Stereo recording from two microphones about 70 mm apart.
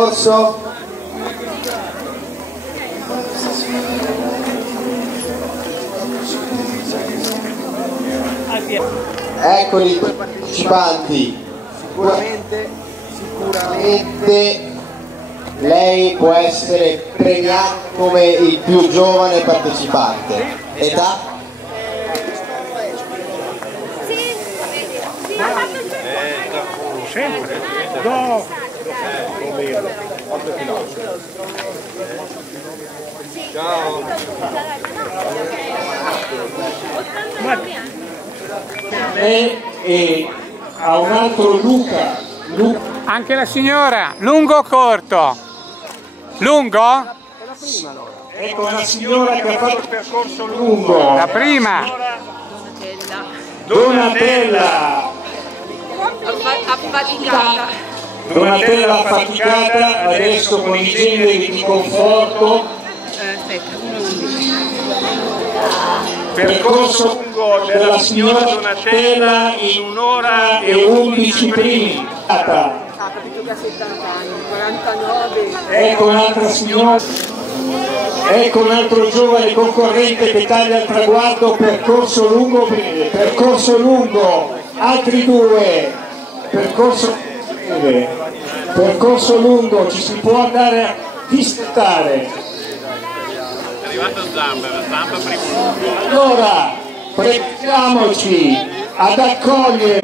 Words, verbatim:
Orso. Ecco i partecipanti. Sicuramente, sicuramente lei può essere premiato come il più giovane partecipante. Età? Sì, sempre. No. Ciao. E, e a un altro Luca. Luca. Anche la signora, lungo o corto? Lungo? Ecco una signora che ha fatto il percorso lungo. La prima. Donatella. Affaticata. Donatella affaticata, adesso con i generi di conforto. Percorso lungo della signora Donatella in un'ora e undici primi. Ecco un'altra signora, ecco un altro giovane concorrente che taglia il traguardo, percorso lungo, percorso lungo, altri due, percorso, percorso lungo, ci si può andare a distaccare. È arrivato Zampa, Zampa primo. Allora, prepariamoci ad accogliere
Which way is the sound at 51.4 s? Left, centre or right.
Centre.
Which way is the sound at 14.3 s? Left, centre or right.
Right.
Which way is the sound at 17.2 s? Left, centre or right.
Right.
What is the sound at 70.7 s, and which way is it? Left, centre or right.
A man's voice, right.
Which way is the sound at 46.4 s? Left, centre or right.
Centre.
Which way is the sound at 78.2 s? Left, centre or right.
Right.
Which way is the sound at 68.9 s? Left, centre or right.
Right.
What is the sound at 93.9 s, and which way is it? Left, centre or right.
Speech, centre.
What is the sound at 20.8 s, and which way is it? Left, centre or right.
A man's voice, right.